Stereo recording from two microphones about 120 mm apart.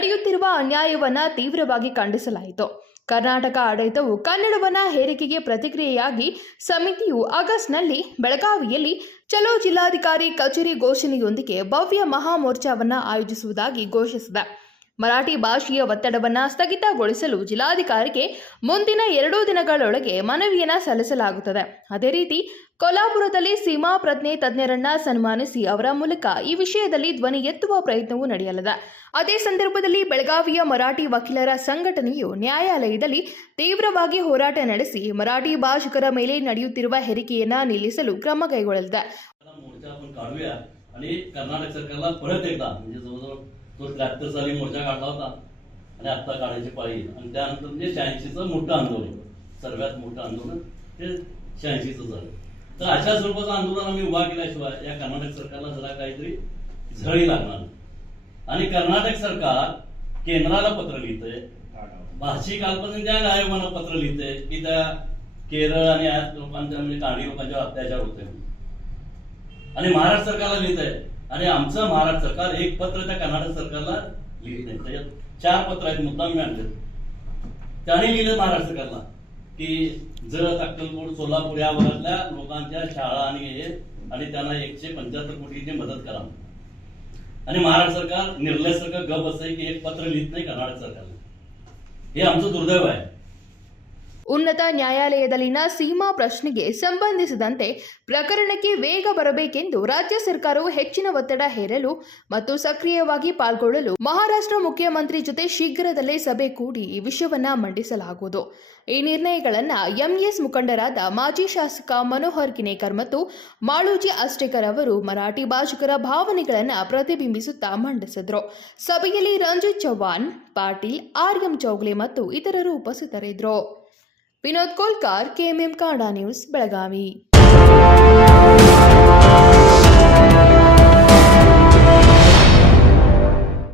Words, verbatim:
ನಡೆಯುತ್ತಿರುವ ಅನ್ಯಾಯವನ್ನ ತೀವ್ರವಾಗಿ ಖಂಡಿಸಲಾಯಿತು. ಕರ್ನಾಟಕ ಆಡಳಿತವು ಕನ್ನಡವನ್ನ ಹೇರಿಕೆಗೆ ಪ್ರತಿಕ್ರಿಯೆಯಾಗಿ ಸಮಿತಿಯು ಆಗಸ್ಟ್ನಲ್ಲಿ ಬೆಳಗಾವಿಯಲ್ಲಿ ಚಲೋ ಜಿಲ್ಲಾಧಿಕಾರಿ ಕಚೇರಿ ಘೋಷಣೆಯೊಂದಿಗೆ ಭವ್ಯ ಮಹಾಮೋರ್ಚಾವನ್ನ ಆಯೋಜಿಸುವುದಾಗಿ ಘೋಷಿಸಿದೆ. ಮರಾಠಿ ಭಾಷೆಯ ಒತ್ತಡವನ್ನ ಸ್ಥಗಿತಗೊಳಿಸಲು ಜಿಲ್ಲಾಧಿಕಾರಿಗೆ ಮುಂದಿನ ಎರಡು ದಿನಗಳೊಳಗೆ ಮನವಿಯನ್ನ ಸಲ್ಲಿಸಲಾಗುತ್ತದೆ. ಅದೇ ರೀತಿ ಕೊಲ್ಹಾಪುರದಲ್ಲಿ ಸೀಮಾ ಪ್ರಜ್ಞೆ ತಜ್ಞರನ್ನ ಸನ್ಮಾನಿಸಿ ಅವರ ಮೂಲಕ ಈ ವಿಷಯದಲ್ಲಿ ಧ್ವನಿ ಎತ್ತುವ ಪ್ರಯತ್ನವೂ ನಡೆಯಲಿದೆ. ಅದೇ ಸಂದರ್ಭದಲ್ಲಿ ಬೆಳಗಾವಿಯ ಮರಾಠಿ ವಕೀಲರ ಸಂಘಟನೆಯು ನ್ಯಾಯಾಲಯದಲ್ಲಿ ತೀವ್ರವಾಗಿ ಹೋರಾಟ ನಡೆಸಿ ಮರಾಠಿ ಭಾಷಿಕರ ಮೇಲೆ ನಡೆಯುತ್ತಿರುವ ಹೆರಿಕೆಯನ್ನ ನಿಲ್ಲಿಸಲು ಕ್ರಮ ಕೈಗೊಳ್ಳಲಿದೆ. तो त्र्याहत्तर साली मोर्चा काढला होता आणि आता काढायची पाळी आणि त्यानंतर म्हणजे शहाऐंशीचं मोठं आंदोलन, सर्वात मोठं आंदोलन हे शहाऐंशीचं झालं. तर अशा स्वरूपाचं आंदोलन आम्ही उभा केल्याशिवाय या कर्नाटक सरकारला जरा काहीतरी झळी लागणार. आणि कर्नाटक सरकार केंद्राला पत्र लिहितंय, भाषिक अल्पसंख्याक आयोगाला पत्र लिहितंय की त्या केरळ आणि या लोकांच्या म्हणजे काणी लोकांच्यावर अत्याचार होतोय आणि महाराष्ट्र सरकारला लिहितंय. आणि आमचं महाराष्ट्र सरकार एक पत्र त्या कर्नाटक सरकारला लिहित नाही. त्याच्यात चार पत्र आहेत, मुद्दाम मी आणले. त्याने लिहिलं महाराष्ट्र सरकारला की जत, अक्कलकोट, सोलापूर या भागातल्या लोकांच्या शाळा आणि हे आणि त्यांना एकशे पंच्याहत्तर कोटीची मदत करा. आणि महाराष्ट्र सरकार निर्लयसारखं गप असं की एक पत्र लिहित नाही कर्नाटक सरकारला. हे आमचं दुर्दैव आहे. ಉನ್ನತ ನ್ಯಾಯಾಲಯದಲ್ಲಿನ ಸೀಮಾ ಪ್ರಶ್ನೆಗೆ ಸಂಬಂಧಿಸಿದಂತೆ ಪ್ರಕರಣಕ್ಕೆ ವೇಗ ಬರಬೇಕೆಂದು ರಾಜ್ಯ ಸರ್ಕಾರವು ಹೆಚ್ಚಿನ ಒತ್ತಡ ಹೇರಲು ಮತ್ತು ಸಕ್ರಿಯವಾಗಿ ಪಾಲ್ಗೊಳ್ಳಲು ಮಹಾರಾಷ್ಟ್ರ ಮುಖ್ಯಮಂತ್ರಿ ಜೊತೆ ಶೀಘ್ರದಲ್ಲೇ ಸಭೆ ಕೂಡಿ ಈ ವಿಷಯವನ್ನ ಮಂಡಿಸಲಾಗುವುದು. ಈ ನಿರ್ಣಯಗಳನ್ನು ಎಂಎಸ್ ಮುಖಂಡರಾದ ಮಾಜಿ ಶಾಸಕ ಮನೋಹರ್ ಕಿನೇಕರ್ ಮತ್ತು ಮಾಳೂಜಿ ಅಷ್ಟೇಕರ್ ಅವರು ಮರಾಠಿ ಭಾಷಿಕರ ಭಾವನೆಗಳನ್ನು ಪ್ರತಿಬಿಂಬಿಸುತ್ತಾ ಮಂಡಿಸಿದರು. ಸಭೆಯಲ್ಲಿ ರಂಜಿತ್ ಚವ್ಹಾಣ್, ಪಾಟೀಲ್, ಆರ್ ಎಂ ಚೌಗ್ಲೆ ಮತ್ತು ಇತರರು ಉಪಸ್ಥಿತರಿದ್ದರು. Vinod Kolkar, KMM Kannada news, Belagavi.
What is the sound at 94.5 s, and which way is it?
A woman's voice, 25° left (ahead or behind).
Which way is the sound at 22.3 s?
15° left (ahead or behind).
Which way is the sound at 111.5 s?
30° left (ahead or behind).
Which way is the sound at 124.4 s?
20° left (ahead or behind).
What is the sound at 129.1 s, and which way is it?
Music, centre (ahead or behind).